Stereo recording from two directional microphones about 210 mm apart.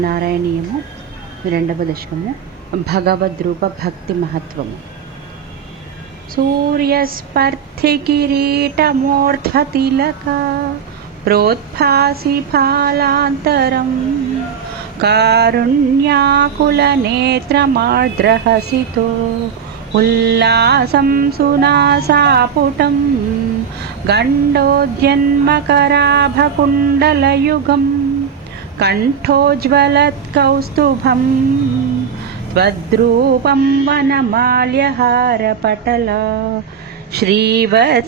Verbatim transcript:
నారాయణీయము రెండవ దశకము భగవద్రూప భక్తి మహత్వము. సూర్యస్పర్ధి కిరీటమూర్ధతిలక ప్రోత్ఫాసి ఫాలాంతరం కారుణ్యాకుల నేత్రమార్ద్రహసితో ఉల్లాసం సునాసాపుటం గండోద్యన్మకరాభకుండలయుగం కంఠోజ్వలత్కౌస్తుభం త్వద్రూపం వనమాల్యహారపటలా శ్రీవత్స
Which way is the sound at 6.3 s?
50° right (ahead or behind).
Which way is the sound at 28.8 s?
50° right (ahead or behind).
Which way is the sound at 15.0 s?
50° right (ahead or behind).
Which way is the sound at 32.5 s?
50° right (ahead or behind).